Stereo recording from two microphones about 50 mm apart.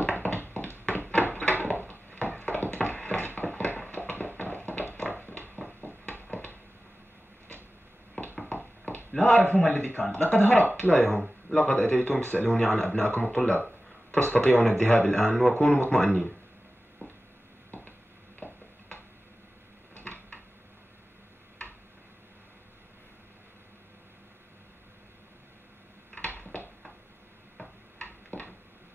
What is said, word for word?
لا أعرف ما الذي كان، لقد هرب. لا يهم، لقد أتيتم تسألوني عن أبنائكم الطلاب. تستطيعون الذهاب الآن وكونوا مطمئنين.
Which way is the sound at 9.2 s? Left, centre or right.
Left.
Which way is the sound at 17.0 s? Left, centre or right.
Left.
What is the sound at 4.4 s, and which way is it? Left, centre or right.
Tap, left.